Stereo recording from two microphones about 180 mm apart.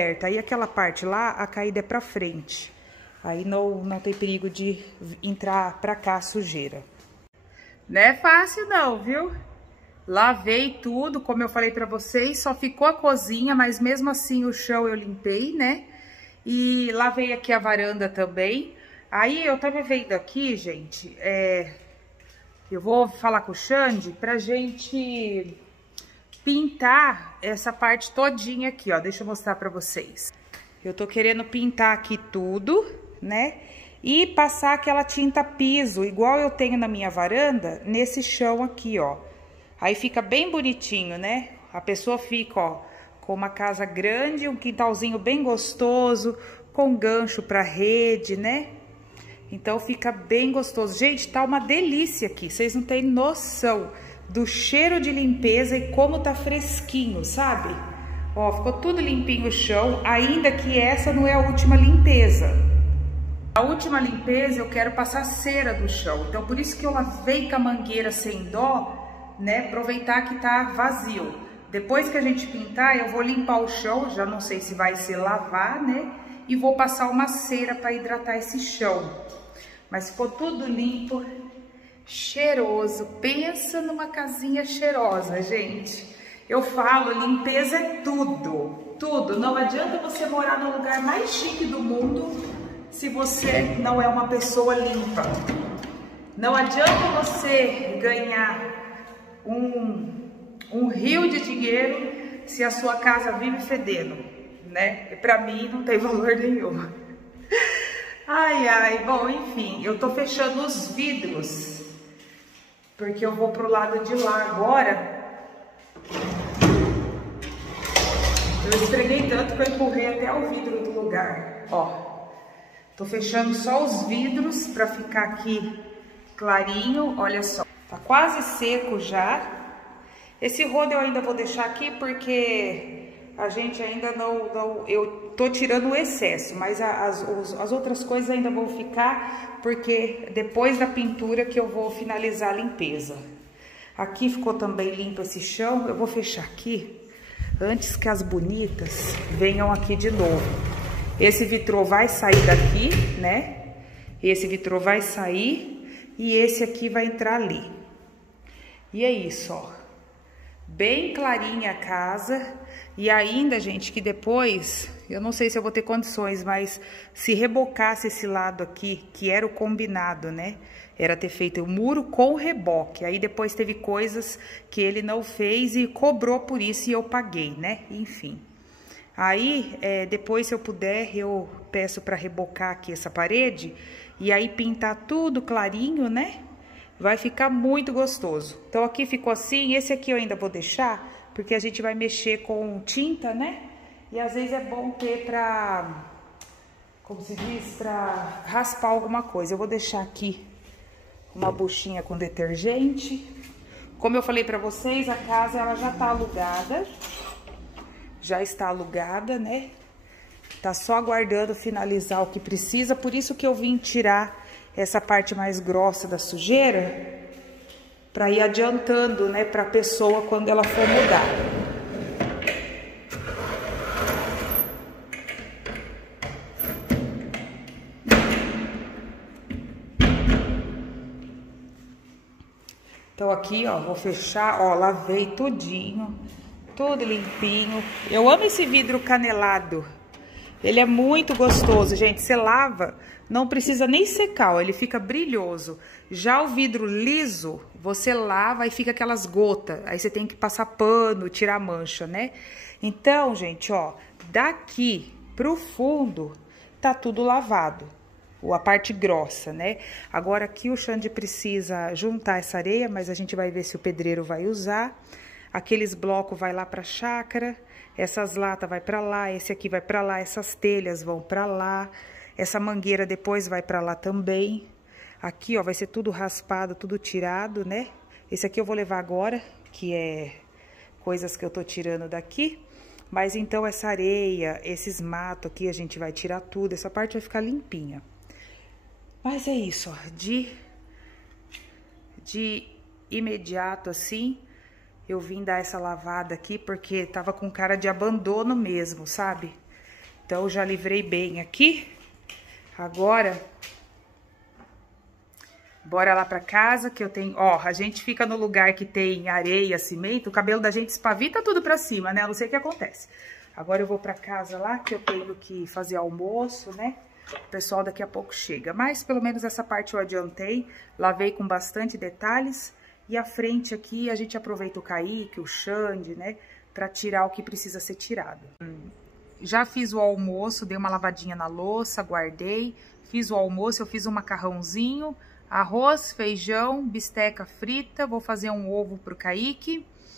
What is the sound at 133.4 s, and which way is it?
A woman's voice, 15° left (ahead or behind).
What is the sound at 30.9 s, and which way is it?
A woman's voice, 25° left (ahead or behind).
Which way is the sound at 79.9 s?
10° left (ahead or behind).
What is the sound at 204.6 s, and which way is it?
A woman's voice, 25° left (ahead or behind).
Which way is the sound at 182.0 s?
20° left (ahead or behind).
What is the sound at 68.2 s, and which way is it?
A woman's voice, 5° left (ahead or behind).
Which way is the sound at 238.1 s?
30° left (ahead or behind).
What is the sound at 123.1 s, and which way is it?
A woman's voice, 5° left (ahead or behind).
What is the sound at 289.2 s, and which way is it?
A woman's voice, 35° left (ahead or behind).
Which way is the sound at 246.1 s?
25° left (ahead or behind).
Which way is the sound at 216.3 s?
35° left (ahead or behind).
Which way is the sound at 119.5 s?
20° left (ahead or behind).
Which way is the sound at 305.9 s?
5° left (ahead or behind).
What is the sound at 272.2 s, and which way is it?
Speech, 15° left (ahead or behind).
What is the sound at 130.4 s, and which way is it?
A woman's voice, 10° left (ahead or behind).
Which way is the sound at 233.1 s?
30° left (ahead or behind).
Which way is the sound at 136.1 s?
10° left (ahead or behind).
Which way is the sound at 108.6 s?
5° left (ahead or behind).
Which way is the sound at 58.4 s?
10° left (ahead or behind).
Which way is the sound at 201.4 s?
15° left (ahead or behind).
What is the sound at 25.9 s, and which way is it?
A woman's voice, 15° left (ahead or behind).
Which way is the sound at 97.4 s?
10° left (ahead or behind).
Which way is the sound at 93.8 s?
15° left (ahead or behind).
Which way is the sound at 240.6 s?
30° left (ahead or behind).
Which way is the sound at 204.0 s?
10° left (ahead or behind).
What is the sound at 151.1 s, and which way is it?
A woman's voice, 20° left (ahead or behind).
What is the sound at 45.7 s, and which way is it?
A woman's voice, 20° left (ahead or behind).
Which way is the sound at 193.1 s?
30° left (ahead or behind).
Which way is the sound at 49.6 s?
15° left (ahead or behind).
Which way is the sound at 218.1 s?
30° left (ahead or behind).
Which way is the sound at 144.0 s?
10° left (ahead or behind).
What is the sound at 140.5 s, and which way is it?
A man's voice, 5° left (ahead or behind).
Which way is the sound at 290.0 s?
10° left (ahead or behind).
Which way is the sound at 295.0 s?
10° left (ahead or behind).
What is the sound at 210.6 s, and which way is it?
A woman's voice, 15° left (ahead or behind).